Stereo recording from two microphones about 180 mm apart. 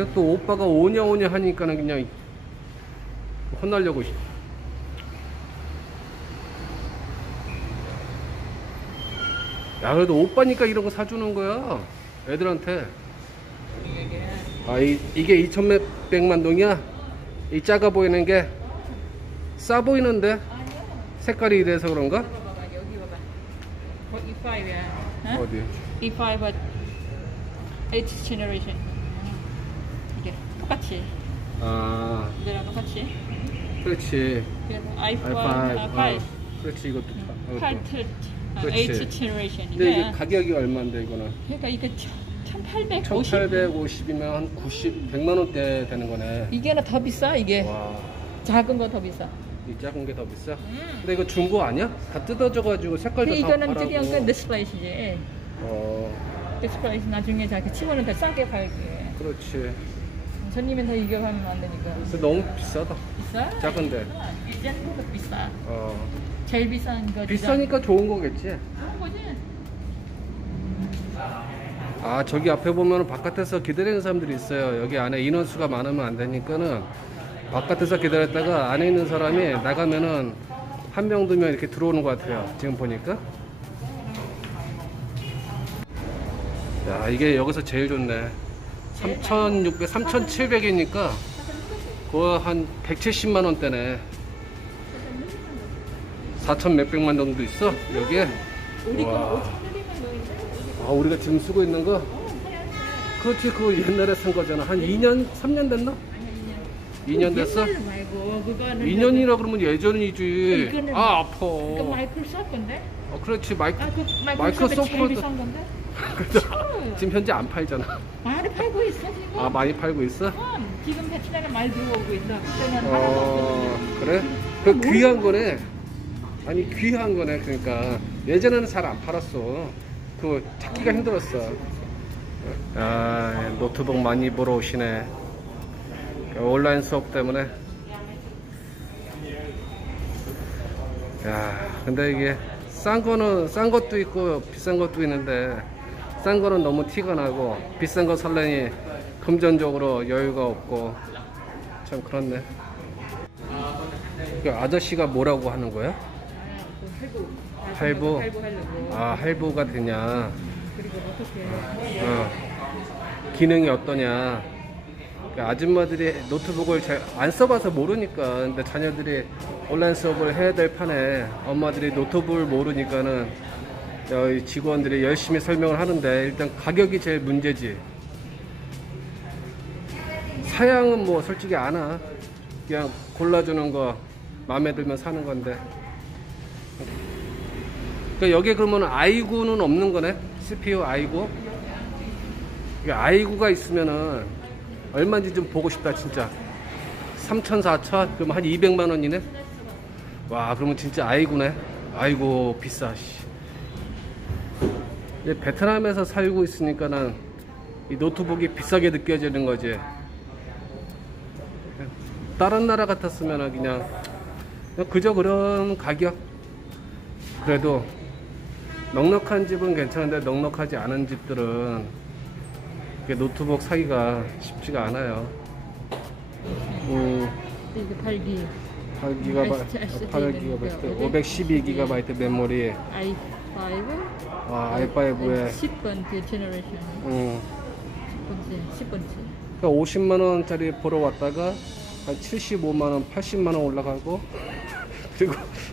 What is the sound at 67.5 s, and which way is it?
A woman's voice, 5° left (ahead or behind).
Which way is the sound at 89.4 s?
5° right (ahead or behind).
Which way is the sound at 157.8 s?
5° right (ahead or behind).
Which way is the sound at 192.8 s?
5° right (ahead or behind).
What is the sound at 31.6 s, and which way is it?
A man's voice, 5° left (ahead or behind).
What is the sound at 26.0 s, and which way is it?
A woman's voice, 45° right (ahead or behind).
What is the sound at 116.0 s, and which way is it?
Speech, 10° left (ahead or behind).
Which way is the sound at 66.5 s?
85° right.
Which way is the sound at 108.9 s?
5° left (ahead or behind).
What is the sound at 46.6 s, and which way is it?
A woman's voice, 45° right (ahead or behind).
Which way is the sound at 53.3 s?
75° right (ahead or behind).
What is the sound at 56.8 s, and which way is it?
Speech, 90° right.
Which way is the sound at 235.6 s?
40° left (ahead or behind).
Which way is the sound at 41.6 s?
40° right (ahead or behind).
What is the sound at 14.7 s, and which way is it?
Speech, 5° left (ahead or behind).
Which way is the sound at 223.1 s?
5° right (ahead or behind).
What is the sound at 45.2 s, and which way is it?
Speech, 5° left (ahead or behind).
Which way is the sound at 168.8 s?
15° right (ahead or behind).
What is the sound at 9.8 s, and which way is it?
Speech, 5° right (ahead or behind).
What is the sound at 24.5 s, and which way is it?
Speech, 90° right.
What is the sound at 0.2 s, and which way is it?
Speech, 15° right (ahead or behind).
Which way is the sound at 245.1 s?
Centre (ahead or behind).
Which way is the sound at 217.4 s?
5° right (ahead or behind).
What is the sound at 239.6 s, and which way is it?
Speech, centre (ahead or behind).